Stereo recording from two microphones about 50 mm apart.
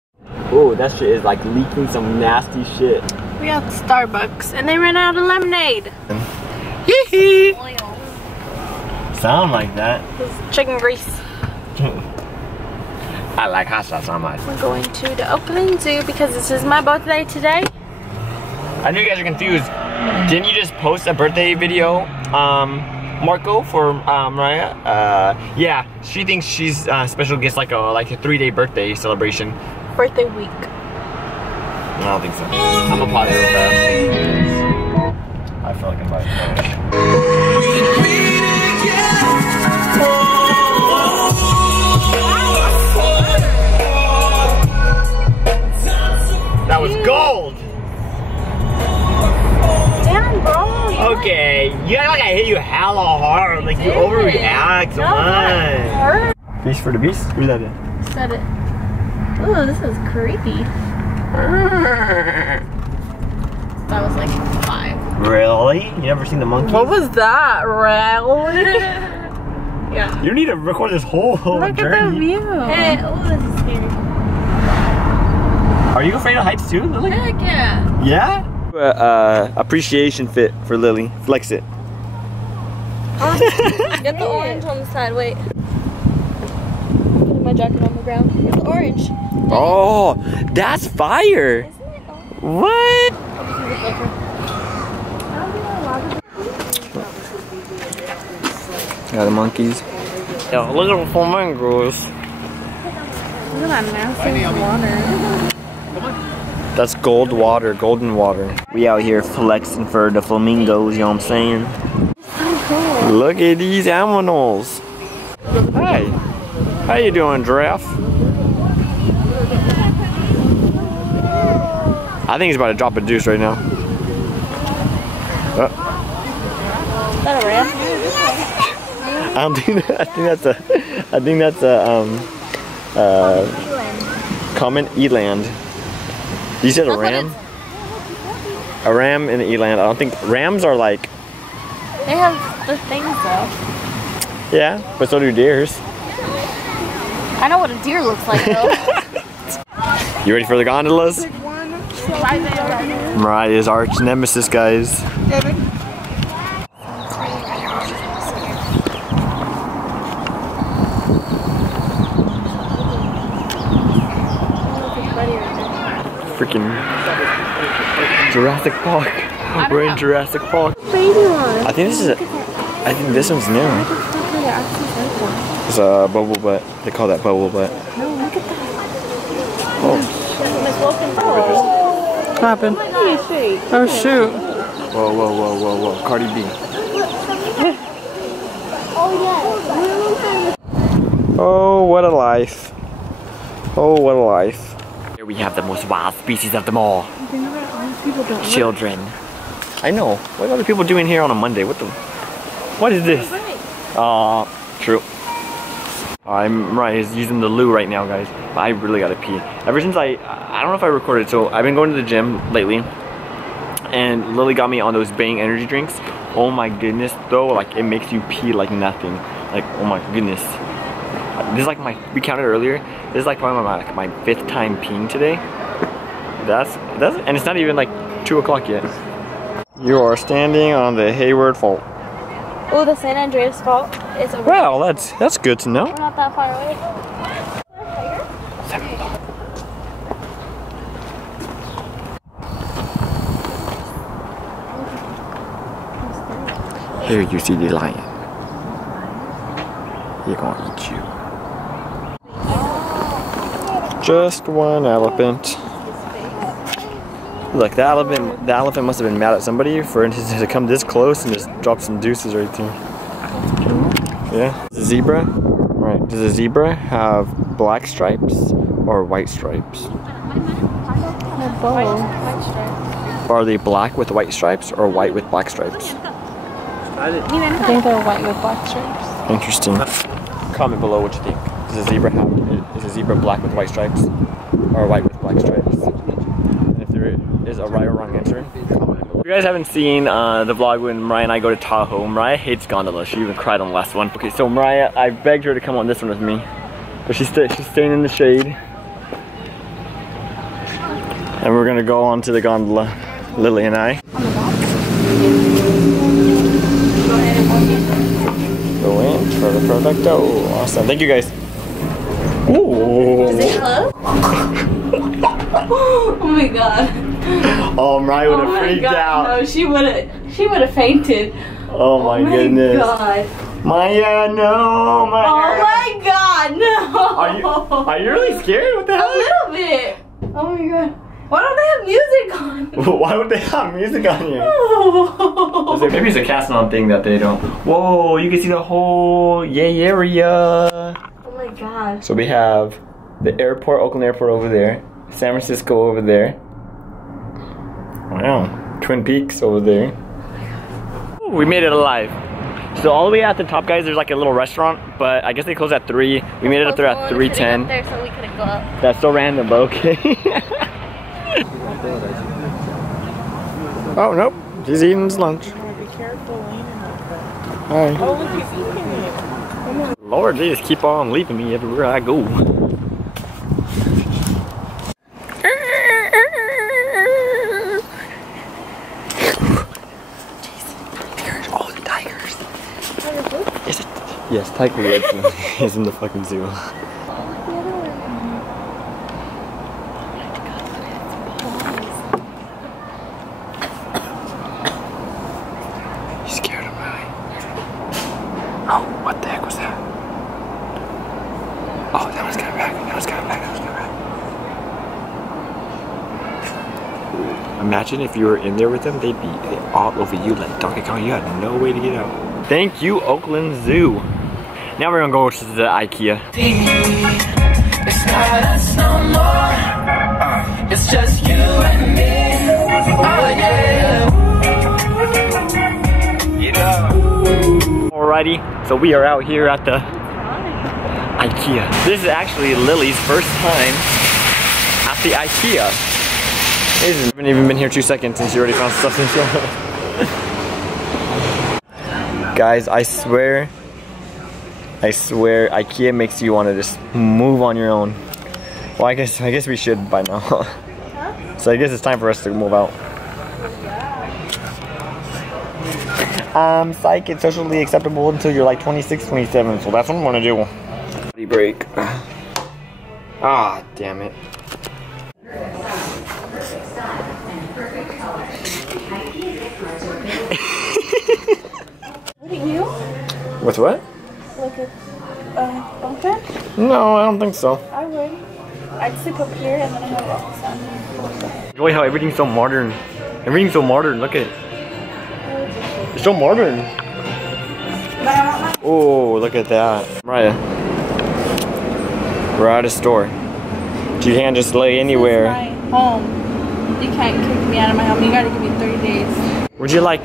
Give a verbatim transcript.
Oh, that shit is like leaking some nasty shit. We got Starbucks and they ran out of lemonade. Hee hee. Sound like that. It's chicken grease. I like hot sauce so much. We're going to the Oakland Zoo because this is my birthday today. I know you guys are confused. Didn't you just post a birthday video, um, Marco, for um, Mariah? Uh, yeah, she thinks she's uh, special guest, like a like a three-day birthday celebration. Birthday week. I don't think so. I'm gonna pause it real fast. I feel like I'm about to finish. That was gold! Damn, bro. Okay, you act like I hit you hella hard. Like you overreact. Come on. Fish for the beast? Who's that in? Said it. Ooh, this is creepy. That was like five. Really? You never seen the monkey? What was that? Really? Yeah. You need to record this whole, whole Look journey. Look at the view. Hey, oh, this is scary. Are you afraid of heights too, Lily? Heck yeah. Yeah? Uh, appreciation fit for Lily. Flex it. Get the orange on the side. Wait. Put my jacket on the ground. Get the orange. Oh, that's fire. Isn't it? Oh. What? Got the monkeys. Yeah, look at the flamingos. Look at that massive water. That's gold water, golden water. We out here flexing for the flamingos, you know what I'm saying? So cool. Look at these animals. Hi. How you doing, giraffe? I think he's about to drop a deuce right now. Oh. Is that a ram? I don't think that, I think that's a I think that's a um uh common eland. You said a ram? A ram and an eland. I don't think rams are like. They have the things though. Yeah, but so do deers. I know what a deer looks like though. You ready for the gondolas? Mariah's arch nemesis, guys. Freaking Jurassic Park. We're in Jurassic Park. I think this is a, I think this one's new. It's a bubble butt. They call that bubble butt. No, look at that. Oh. What happened? Oh shoot. Whoa, whoa, whoa, whoa, whoa. Cardi B. Oh, what a life. Oh, what a life. Here we have the most wild species of them all. Children. I know. What are other people doing here on a Monday? What the? What is this? Uh, true. I'm right. He's using the loo right now, guys. I really gotta pee. Ever since I, I don't know if I recorded. So I've been going to the gym lately, and Lily got me on those Bang energy drinks. Oh my goodness, though, like it makes you pee like nothing. Like, oh my goodness. This is like my, we counted earlier, this is like probably my, like my fifth time peeing today. That's, that's, and it's not even like two o'clock yet. You are standing on the Hayward Fault. Oh, the San Andreas Fault is over. Well, that's, that's good to know. We're not that far away. Here you see the lion. He's gonna eat you. Just one elephant. Look, the elephant, the elephant must have been mad at somebody for it to come this close and just drop some deuces right there. Yeah. The zebra, right? Does a zebra have black stripes or white stripes? They're both. White stripes. Are they black with white stripes or white with black stripes? I think they're white with black stripes. Interesting. Comment below what you think. Does a zebra have? Is a zebra black with white stripes or white with black stripes? And if there is a right or wrong answer, comment below. If you guys haven't seen uh, the vlog when Mariah and I go to Tahoe, Mariah hates gondolas. She even cried on the last one. Okay, so Mariah, I begged her to come on this one with me, but she's st she's staying in the shade. And we're gonna go on to the gondola, Lily and I. Go in, perfecto, awesome. Thank you guys. Ooh. Is it close? Oh my god. Oh, Mariah would have oh freaked god. out. No, she would have. She would have fainted. Oh my, oh my goodness. God. Maya, no, Maya. Oh my god, no. Are you? Are you really scared? What the hell? A little bit. Oh my god. Why don't they have music on? Why would they have music on here? Oh. Maybe it's a cast on thing that they don't. Whoa, you can see the whole yay area. Oh my god. So we have the airport, Oakland Airport over there, San Francisco over there. Wow, Twin Peaks over there. Oh my god. Ooh, we made it alive. So all the way at the top, guys, there's like a little restaurant, but I guess they closed at three. We made it up there at three ten. There so we couldn't go up. That's so random, but okay. Oh, nope. He's eating his lunch. Be careful leaning like that. Hi. Oh, look, he's eating it. Come on. Lord, they just keep on leaving me everywhere I go. Tigers. Oh, the tigers. Is it? Yes, Tiger Woods is in the fucking zoo. Oh, what the heck was that? Oh, that one's coming back. That one's coming back. That one's coming back. Imagine if you were in there with them, they'd be all over you like Donkey Kong. You had no way to get out. Thank you, Oakland Zoo. Now we're gonna go to the IKEA. It's not us no more. It's just you and me. Oh yeah. Alrighty, so we are out here at the IKEA. This is actually Lily's first time at the IKEA. She hasn't even been here two seconds and she already found stuff in here. Guys, I swear, I swear, IKEA makes you want to just move on your own. Well, I guess I guess we should by now. Huh? So I guess it's time for us to move out. Um, psych, it's socially acceptable until you're like twenty-six, twenty-seven, so that's what I'm gonna do. Body break. Ah, damn it. What are you? With what? Like a uh, bunk bed? No, I don't think so. I would. I'd sleep up here and then I have it off the side. Enjoy how everything's so modern. Everything's so modern, look at it. It's so modern. Oh, look at that. Mariah, we're at a store. You can't just lay anywhere. This is my home. You can't kick me out of my home. You gotta give me thirty days. Would you like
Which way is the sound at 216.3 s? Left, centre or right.
Centre.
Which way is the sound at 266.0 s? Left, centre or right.
Centre.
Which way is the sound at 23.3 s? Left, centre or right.
Right.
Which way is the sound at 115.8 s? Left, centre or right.
Centre.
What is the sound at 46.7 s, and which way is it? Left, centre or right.
Music, right.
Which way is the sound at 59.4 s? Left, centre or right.
Centre.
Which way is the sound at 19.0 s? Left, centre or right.
Centre.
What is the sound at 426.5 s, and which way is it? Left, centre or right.
Music, right.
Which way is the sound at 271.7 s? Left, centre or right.
Right.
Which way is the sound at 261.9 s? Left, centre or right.
Centre.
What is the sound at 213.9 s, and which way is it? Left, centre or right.
Speech, centre.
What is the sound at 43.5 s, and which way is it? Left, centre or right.
Music, left.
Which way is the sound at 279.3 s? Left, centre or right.
Centre.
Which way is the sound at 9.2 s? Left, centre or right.
Right.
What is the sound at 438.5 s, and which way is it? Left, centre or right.
Speech, right.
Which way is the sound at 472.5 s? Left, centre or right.
Centre.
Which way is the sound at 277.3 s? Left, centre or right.
Right.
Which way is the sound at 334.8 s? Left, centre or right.
Centre.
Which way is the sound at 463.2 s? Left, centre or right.
Centre.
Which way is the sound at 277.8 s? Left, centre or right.
Right.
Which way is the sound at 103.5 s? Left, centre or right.
Right.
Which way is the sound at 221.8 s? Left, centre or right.
Centre.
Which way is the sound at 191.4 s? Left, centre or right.
Centre.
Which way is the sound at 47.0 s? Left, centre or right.
Right.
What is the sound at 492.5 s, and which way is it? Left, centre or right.
Speech, centre.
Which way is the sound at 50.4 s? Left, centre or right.
Left.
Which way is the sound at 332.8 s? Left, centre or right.
Centre.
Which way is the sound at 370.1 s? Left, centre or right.
Centre.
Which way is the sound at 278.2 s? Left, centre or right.
Right.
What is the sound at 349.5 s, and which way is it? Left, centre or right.
Speech, centre.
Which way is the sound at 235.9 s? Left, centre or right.
Left.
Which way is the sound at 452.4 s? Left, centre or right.
Centre.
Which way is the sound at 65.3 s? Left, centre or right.
Left.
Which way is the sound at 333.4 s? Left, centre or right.
Centre.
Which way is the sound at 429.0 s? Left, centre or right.
Centre.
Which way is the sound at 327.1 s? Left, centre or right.
Right.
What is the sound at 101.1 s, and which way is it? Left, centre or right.
Speech, right.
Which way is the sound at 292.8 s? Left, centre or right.
Centre.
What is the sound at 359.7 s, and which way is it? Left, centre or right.
Speech, left.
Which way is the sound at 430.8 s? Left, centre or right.
Left.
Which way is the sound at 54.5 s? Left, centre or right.
Centre.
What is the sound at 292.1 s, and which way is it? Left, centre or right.
Speech, centre.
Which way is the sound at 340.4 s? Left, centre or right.
Right.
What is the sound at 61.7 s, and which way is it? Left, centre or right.
Speech, left.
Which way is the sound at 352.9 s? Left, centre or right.
Centre.